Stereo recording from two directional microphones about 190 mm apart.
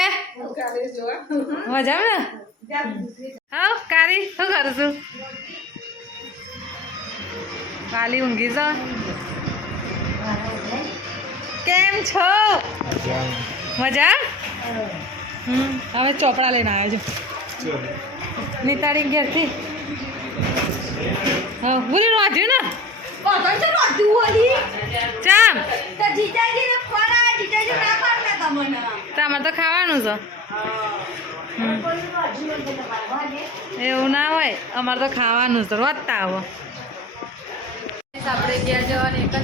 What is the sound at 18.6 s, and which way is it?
A woman's voice, 15° right (ahead or behind).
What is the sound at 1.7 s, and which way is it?
Speech, 10° left (ahead or behind).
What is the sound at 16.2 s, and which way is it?
Speech, 35° right (ahead or behind).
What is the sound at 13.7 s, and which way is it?
A woman's voice, 10° right (ahead or behind).